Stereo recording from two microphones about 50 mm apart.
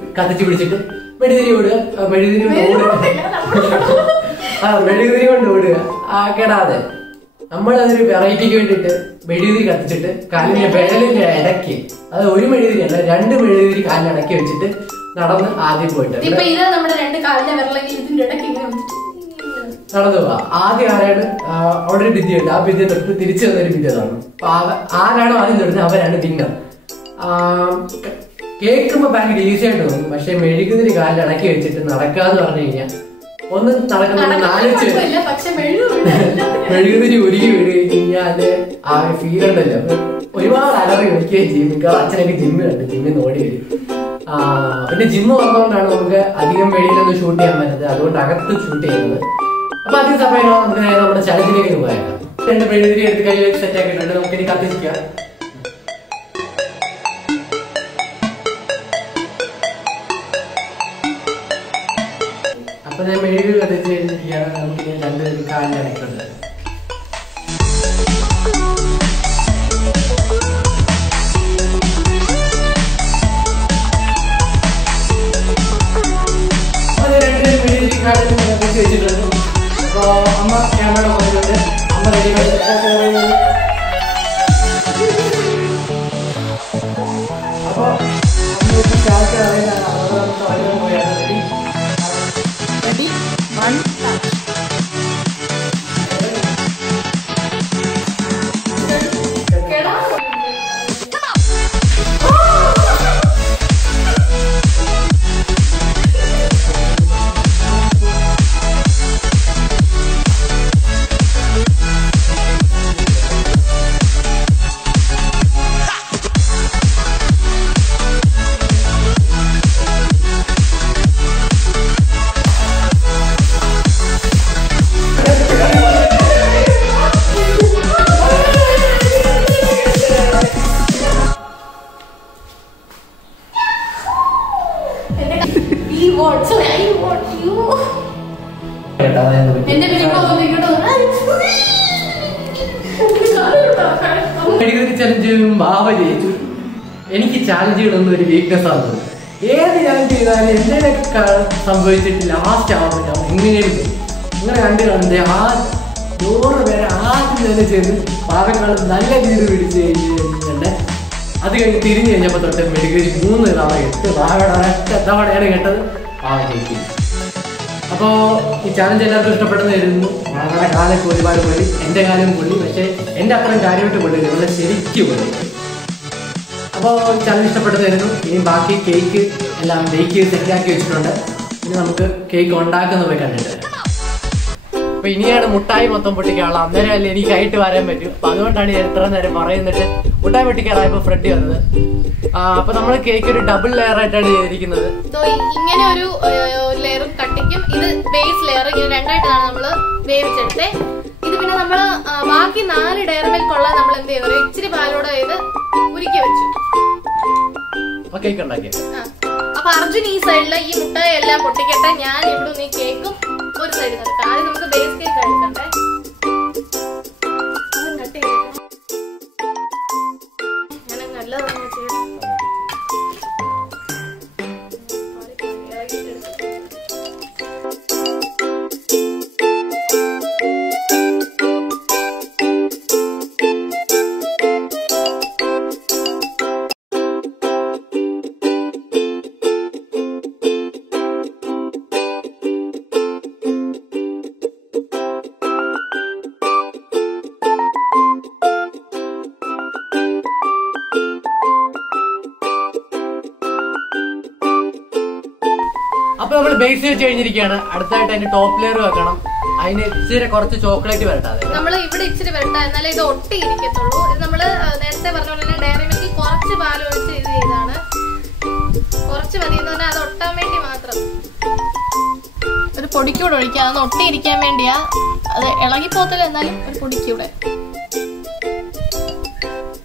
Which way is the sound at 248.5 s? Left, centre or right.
Centre.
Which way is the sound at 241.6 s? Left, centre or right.
Right.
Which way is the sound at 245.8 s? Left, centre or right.
Centre.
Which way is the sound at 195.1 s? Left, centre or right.
Left.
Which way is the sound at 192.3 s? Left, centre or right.
Centre.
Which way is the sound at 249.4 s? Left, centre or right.
Centre.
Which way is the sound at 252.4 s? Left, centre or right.
Centre.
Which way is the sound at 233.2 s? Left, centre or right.
Centre.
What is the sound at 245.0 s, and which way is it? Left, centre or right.
Music, centre.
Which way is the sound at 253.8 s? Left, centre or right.
Centre.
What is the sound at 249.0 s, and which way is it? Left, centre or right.
Music, right.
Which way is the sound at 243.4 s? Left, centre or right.
Centre.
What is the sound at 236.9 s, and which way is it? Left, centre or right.
Music, right.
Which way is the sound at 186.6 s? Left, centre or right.
Right.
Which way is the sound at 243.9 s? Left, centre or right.
Right.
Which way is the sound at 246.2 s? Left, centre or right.
Right.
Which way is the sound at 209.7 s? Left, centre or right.
Left.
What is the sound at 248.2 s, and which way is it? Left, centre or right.
Music, right.